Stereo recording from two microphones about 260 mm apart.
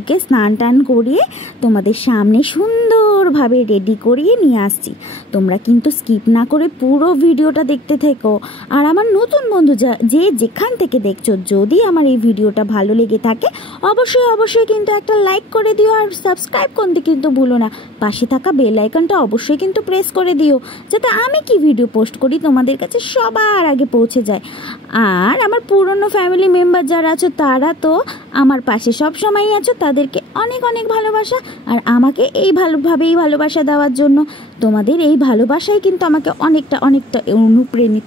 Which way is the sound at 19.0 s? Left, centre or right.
Centre.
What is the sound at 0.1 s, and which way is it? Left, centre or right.
Speech, centre.